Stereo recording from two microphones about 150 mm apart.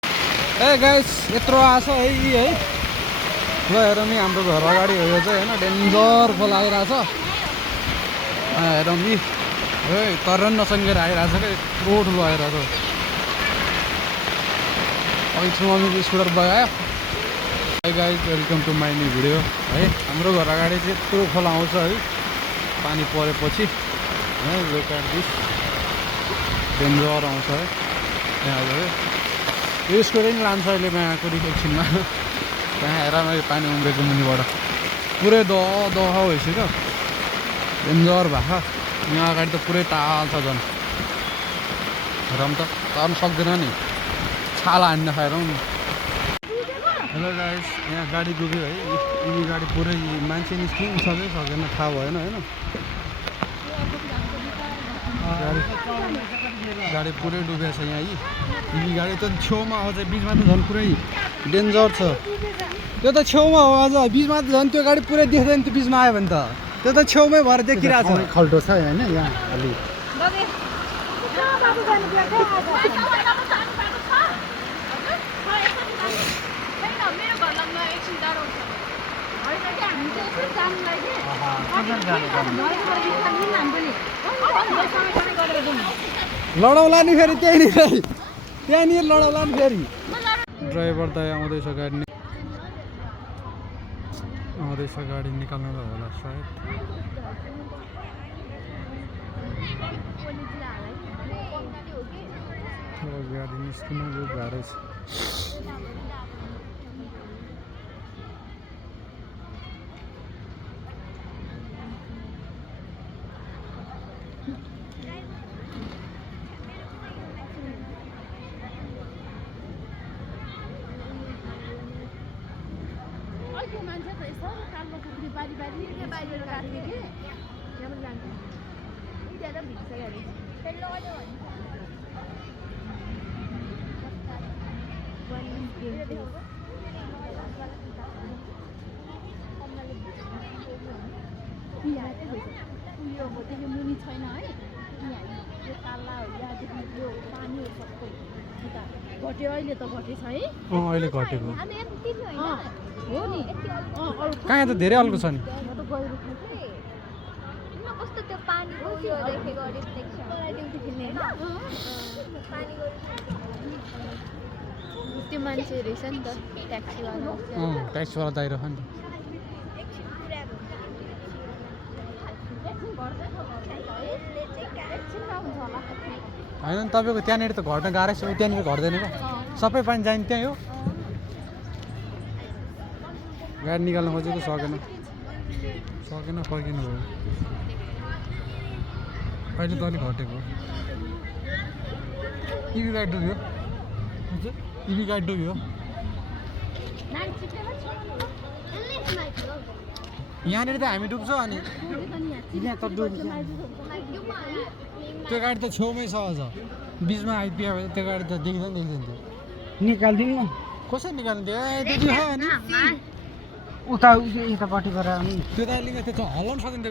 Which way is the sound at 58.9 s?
25° right (ahead or behind).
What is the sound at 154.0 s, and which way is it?
Speech, 15° right (ahead or behind).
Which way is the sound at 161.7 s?
30° right (ahead or behind).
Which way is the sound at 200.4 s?
30° right (ahead or behind).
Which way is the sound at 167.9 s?
30° right (ahead or behind).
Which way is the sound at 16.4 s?
30° right (ahead or behind).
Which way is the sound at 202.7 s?
20° right (ahead or behind).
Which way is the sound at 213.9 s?
25° right (ahead or behind).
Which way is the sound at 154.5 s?
35° right (ahead or behind).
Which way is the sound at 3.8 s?
25° right (ahead or behind).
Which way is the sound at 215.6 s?
50° right (ahead or behind).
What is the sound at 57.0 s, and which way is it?
Speech, 20° right (ahead or behind).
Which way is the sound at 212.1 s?
50° right (ahead or behind).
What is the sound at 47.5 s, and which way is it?
Speech, 10° right (ahead or behind).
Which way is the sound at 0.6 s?
25° right (ahead or behind).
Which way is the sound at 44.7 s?
5° right (ahead or behind).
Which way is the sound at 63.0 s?
40° right (ahead or behind).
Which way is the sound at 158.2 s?
30° right (ahead or behind).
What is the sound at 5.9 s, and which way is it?
Speech, 25° right (ahead or behind).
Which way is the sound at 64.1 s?
25° right (ahead or behind).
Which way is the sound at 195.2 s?
40° right (ahead or behind).